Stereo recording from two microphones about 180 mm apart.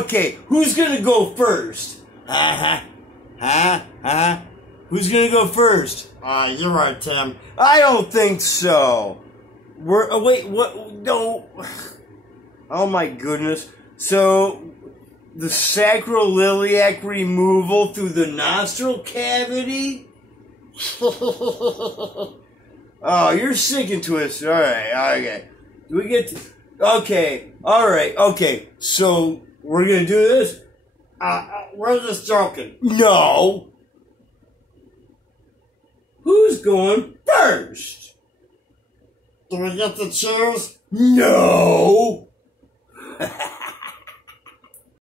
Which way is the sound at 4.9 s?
35° left (ahead or behind).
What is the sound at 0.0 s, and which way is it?
Speech, 10° left (ahead or behind).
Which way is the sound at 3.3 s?
40° left (ahead or behind).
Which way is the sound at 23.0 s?
5° left (ahead or behind).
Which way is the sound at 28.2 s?
20° left (ahead or behind).